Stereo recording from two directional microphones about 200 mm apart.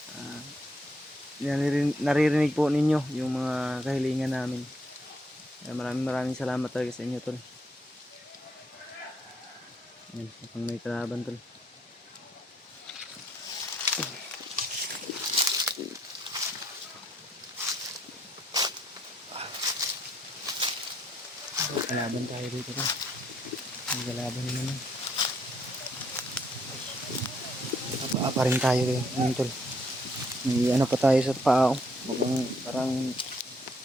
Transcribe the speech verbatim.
Ah, naririnig naririnig po ninyo yung mga kahilingan namin. Kaya maraming maraming salamat talaga sa inyo, tol. Yan, mukhang may kalaban, tol. Kalaban tayo dito, tol. May kalaban naman. Paa pa rin tayo, ngayon, tol. May ano pa tayo sa paa, mukhang parang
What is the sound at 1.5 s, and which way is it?
Speech, centre (ahead or behind).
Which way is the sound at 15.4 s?
20° right (ahead or behind).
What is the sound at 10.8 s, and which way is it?
Speech, centre (ahead or behind).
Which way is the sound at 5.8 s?
5° left (ahead or behind).